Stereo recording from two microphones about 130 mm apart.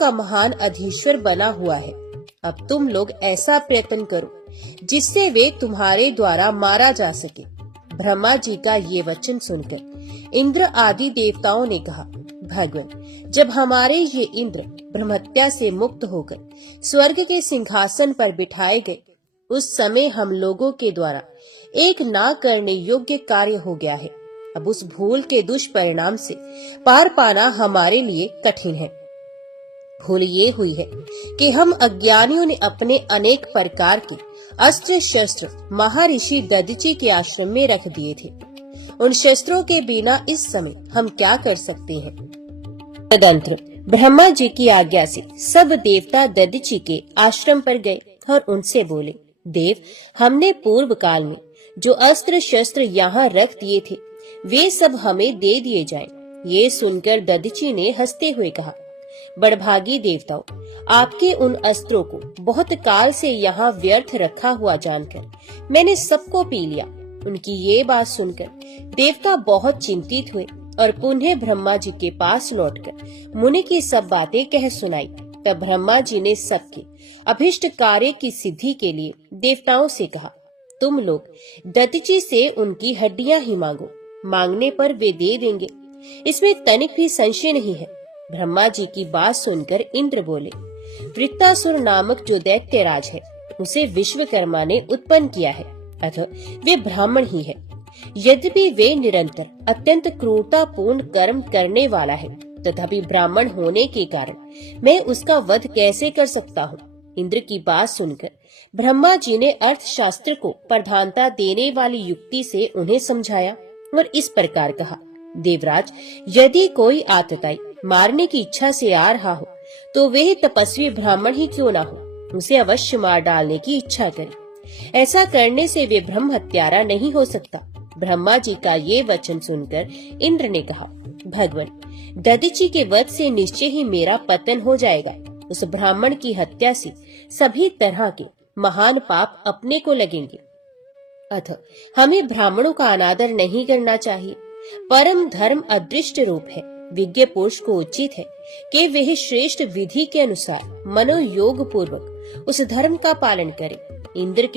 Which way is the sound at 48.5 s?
50° right (ahead or behind).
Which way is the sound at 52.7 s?
35° right (ahead or behind).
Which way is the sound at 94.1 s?
45° right (ahead or behind).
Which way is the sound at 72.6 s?
50° right (ahead or behind).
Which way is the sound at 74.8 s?
45° right (ahead or behind).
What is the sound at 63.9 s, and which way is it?
Speech, 50° right (ahead or behind).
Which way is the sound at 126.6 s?
45° right (ahead or behind).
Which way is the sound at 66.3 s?
35° right (ahead or behind).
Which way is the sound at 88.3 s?
35° right (ahead or behind).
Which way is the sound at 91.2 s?
30° right (ahead or behind).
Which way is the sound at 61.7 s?
30° right (ahead or behind).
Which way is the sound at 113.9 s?
30° right (ahead or behind).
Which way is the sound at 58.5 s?
35° right (ahead or behind).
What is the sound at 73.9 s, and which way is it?
Speech, 40° right (ahead or behind).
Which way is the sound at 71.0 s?
30° right (ahead or behind).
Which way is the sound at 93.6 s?
25° right (ahead or behind).